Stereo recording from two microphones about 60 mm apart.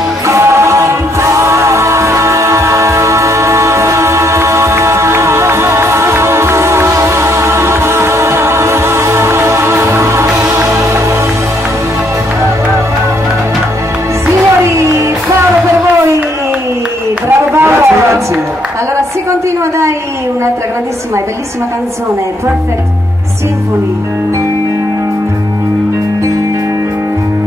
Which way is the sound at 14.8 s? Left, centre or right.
Right.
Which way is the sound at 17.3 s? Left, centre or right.
Right.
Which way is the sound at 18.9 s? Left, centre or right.
Right.